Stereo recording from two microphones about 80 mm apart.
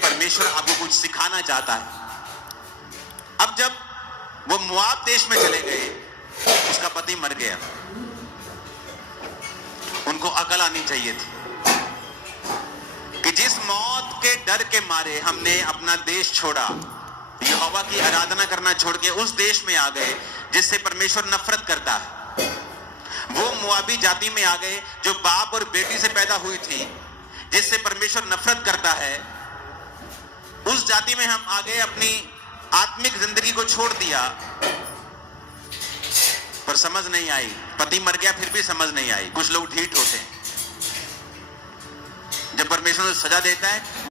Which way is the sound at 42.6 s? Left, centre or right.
Centre.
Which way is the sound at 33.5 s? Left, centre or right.
Left.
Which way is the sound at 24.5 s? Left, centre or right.
Centre.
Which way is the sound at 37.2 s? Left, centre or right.
Left.